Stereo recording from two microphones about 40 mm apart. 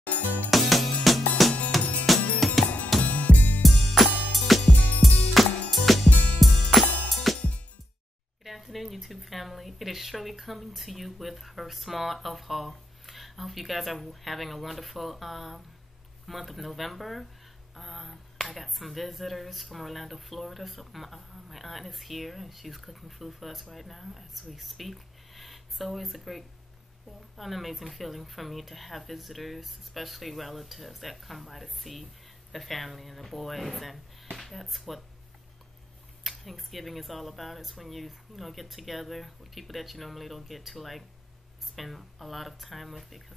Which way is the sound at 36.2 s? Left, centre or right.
Centre.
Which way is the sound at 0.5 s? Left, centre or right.
Centre.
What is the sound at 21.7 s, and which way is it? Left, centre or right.
Speech, centre.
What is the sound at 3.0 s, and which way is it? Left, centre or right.
Music, left.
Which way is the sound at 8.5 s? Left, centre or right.
Centre.